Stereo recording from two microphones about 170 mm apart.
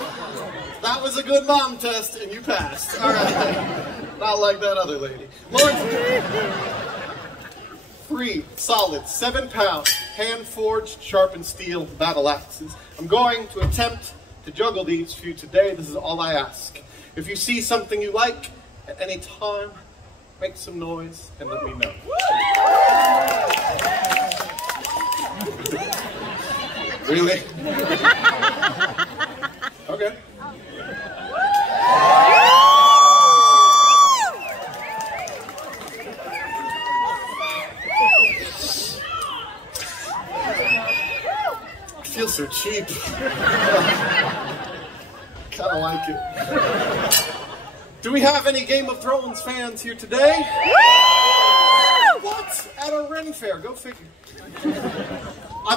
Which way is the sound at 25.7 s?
40° left (ahead or behind).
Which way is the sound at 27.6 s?
5° right (ahead or behind).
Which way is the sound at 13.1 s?
5° right (ahead or behind).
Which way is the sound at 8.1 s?
5° left (ahead or behind).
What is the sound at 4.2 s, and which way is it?
A man's voice, 5° right (ahead or behind).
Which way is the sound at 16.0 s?
5° right (ahead or behind).